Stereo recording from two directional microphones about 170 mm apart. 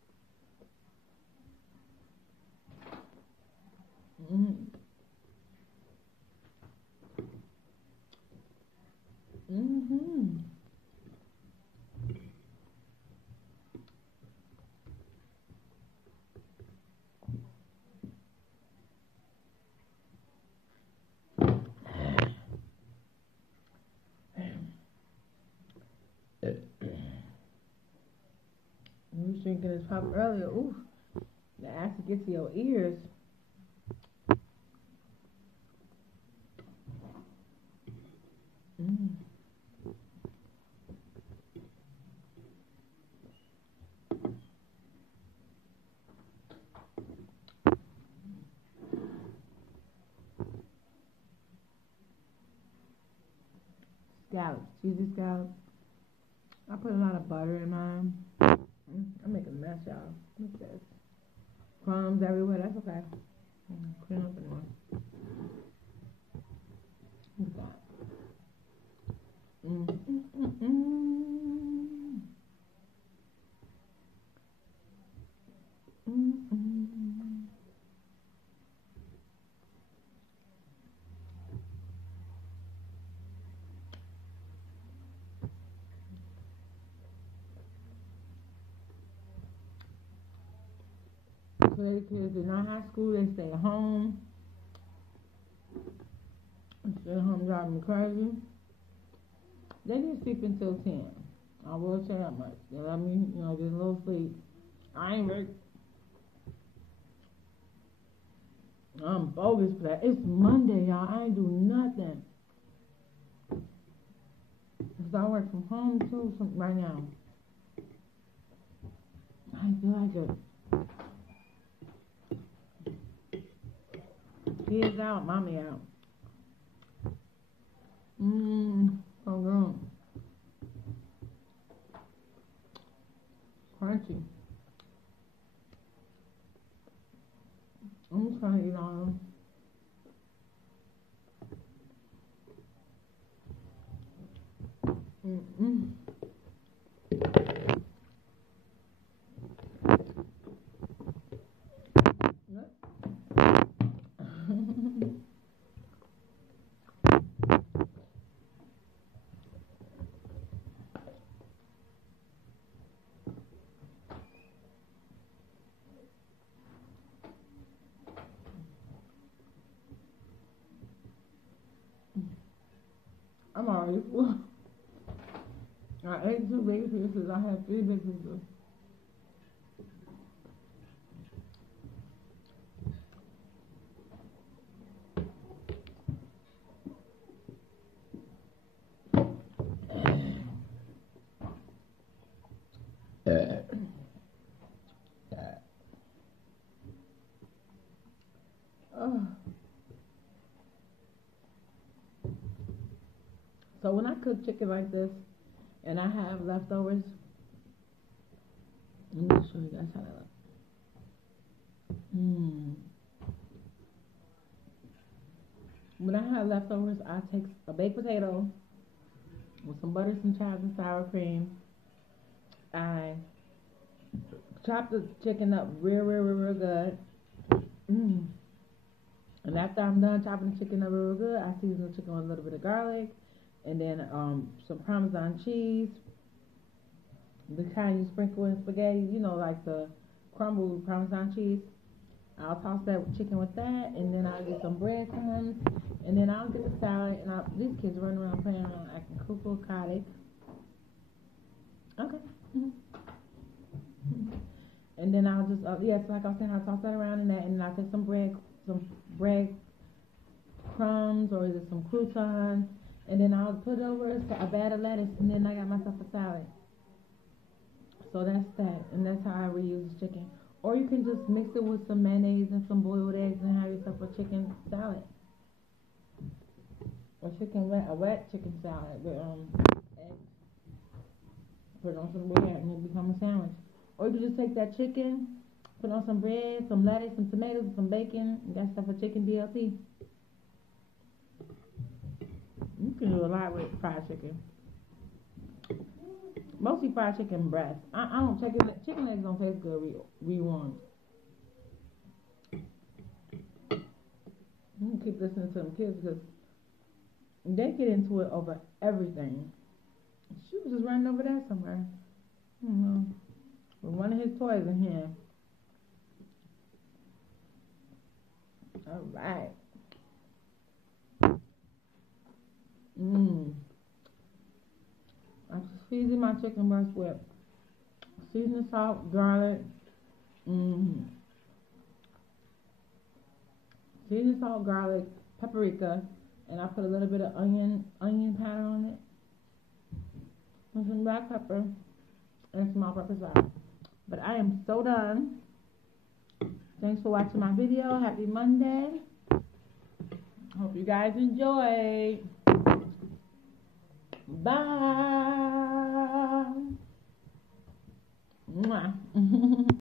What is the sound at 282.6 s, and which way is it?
Speech, 30° right (ahead or behind).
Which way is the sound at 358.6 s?
30° right (ahead or behind).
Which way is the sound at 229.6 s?
25° right (ahead or behind).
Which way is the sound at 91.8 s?
25° right (ahead or behind).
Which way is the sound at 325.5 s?
25° right (ahead or behind).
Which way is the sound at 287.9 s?
20° right (ahead or behind).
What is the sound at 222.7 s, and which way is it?
Speech, 20° right (ahead or behind).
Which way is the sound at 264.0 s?
25° right (ahead or behind).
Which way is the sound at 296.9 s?
25° right (ahead or behind).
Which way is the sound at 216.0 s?
25° right (ahead or behind).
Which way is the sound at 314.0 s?
20° right (ahead or behind).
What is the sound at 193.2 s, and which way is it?
Burping, 20° right (ahead or behind).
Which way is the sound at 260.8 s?
25° right (ahead or behind).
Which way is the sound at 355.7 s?
25° right (ahead or behind).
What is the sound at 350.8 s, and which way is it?
Speech, 35° right (ahead or behind).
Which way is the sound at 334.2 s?
30° right (ahead or behind).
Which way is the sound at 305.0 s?
25° right (ahead or behind).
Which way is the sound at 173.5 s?
30° right (ahead or behind).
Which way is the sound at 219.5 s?
25° right (ahead or behind).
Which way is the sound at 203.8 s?
25° right (ahead or behind).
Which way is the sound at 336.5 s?
25° right (ahead or behind).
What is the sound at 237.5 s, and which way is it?
Speech, 20° right (ahead or behind).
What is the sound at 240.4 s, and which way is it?
A woman's voice, 25° right (ahead or behind).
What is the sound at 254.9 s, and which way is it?
A woman's voice, 25° right (ahead or behind).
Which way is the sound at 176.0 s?
25° right (ahead or behind).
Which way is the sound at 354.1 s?
30° right (ahead or behind).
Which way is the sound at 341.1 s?
25° right (ahead or behind).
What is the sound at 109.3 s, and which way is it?
Speech, 20° right (ahead or behind).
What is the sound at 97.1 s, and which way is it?
Speech, 25° right (ahead or behind).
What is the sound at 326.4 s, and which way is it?
Speech, 30° right (ahead or behind).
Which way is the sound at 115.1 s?
25° right (ahead or behind).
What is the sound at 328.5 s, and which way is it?
Speech, 25° right (ahead or behind).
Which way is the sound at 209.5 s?
25° right (ahead or behind).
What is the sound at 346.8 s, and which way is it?
Speech, 20° right (ahead or behind).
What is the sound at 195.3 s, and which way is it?
Burping, 20° right (ahead or behind).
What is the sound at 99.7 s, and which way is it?
Speech, 20° right (ahead or behind).